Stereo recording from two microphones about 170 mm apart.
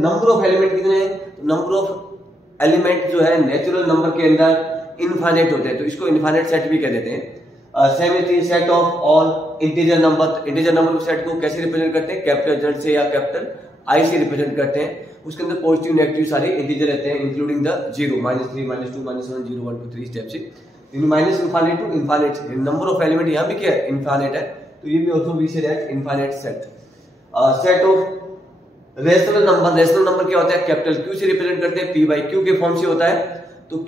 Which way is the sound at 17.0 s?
Centre (ahead or behind).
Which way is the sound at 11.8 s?
15° left (ahead or behind).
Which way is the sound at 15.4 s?
20° left (ahead or behind).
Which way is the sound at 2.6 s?
15° left (ahead or behind).